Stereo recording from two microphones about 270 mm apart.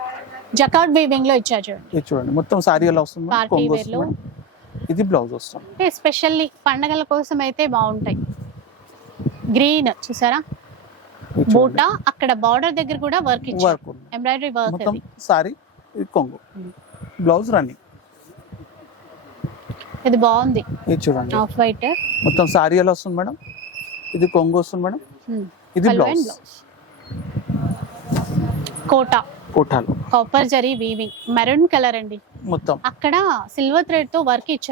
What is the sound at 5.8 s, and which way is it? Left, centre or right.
A woman's voice, centre.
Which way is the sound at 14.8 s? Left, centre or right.
Centre.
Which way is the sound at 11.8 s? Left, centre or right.
Centre.